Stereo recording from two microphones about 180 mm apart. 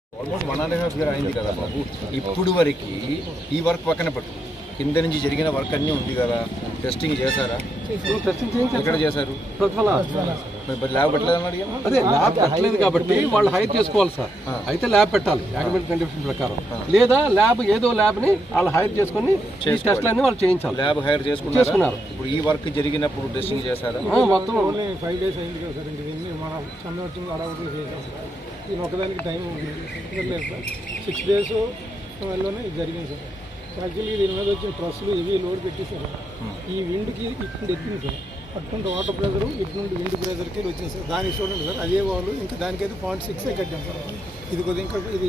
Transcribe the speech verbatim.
Almost one and half year అయింది కదా బాబు. ఇప్పుడు వరకు ఈ వర్క్ పక్కన పెట్టు, కింద నుంచి జరిగిన వర్క్ అన్నీ ఉంది కదా. టెస్టింగ్ చేశారా? ఎక్కడ చేశారు? ల్యాబ్ పెట్టలేదని అడిగాను. అదే ల్యాబ్ పెట్టలేదు కాబట్టి వాళ్ళు హైర్ చేసుకోవాలి సార్. అయితే ల్యాబ్ పెట్టాలి అగ్రిమెంట్ కండిషన్ ప్రకారం, లేదా ల్యాబ్ ఏదో ల్యాబ్ ని వాళ్ళు హైర్ చేసుకుని టెస్ట్లన్నీ వాళ్ళు చేయించాలి. ల్యాబ్ హైర్ చేసుకున్నారు. ఇప్పుడు ఈ వర్క్ జరిగినప్పుడు టెస్టింగ్ చేశారా? మొత్తం ఫైవ్ డేస్ అయింది కదా సార్. ఇంక మనం చంద్రవచ్చింది అడవులు చేసాం. దీని ఒకదానికి టైం లేదు సార్. సిక్స్ డేస్ లోనే జరిగింది సార్. యాక్చువల్గా దీని మీద వచ్చిన ట్రస్సులు ఇవి లోడ్ పెట్టేశారు. ఈ విండ్కి ఇప్పుడు ఎక్కింది సార్. అటువంటి వాటర్ ప్రెజరు ఇటువంటి విండ్ ప్రెజర్కి వచ్చింది సార్. దానికి చూడండి సార్, అదే వాళ్ళు ఇంకా దానికైతే పాయింట్ సిక్స్ కట్టాం సార్. ఇది కొద్దిగా ఇంకా ఇది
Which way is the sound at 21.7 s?
5° left (ahead or behind).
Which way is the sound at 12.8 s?
Centre (ahead or behind).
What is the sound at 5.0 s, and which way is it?
Speech, 25° left (ahead or behind).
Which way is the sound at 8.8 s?
25° left (ahead or behind).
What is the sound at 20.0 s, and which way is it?
Speech, 5° left (ahead or behind).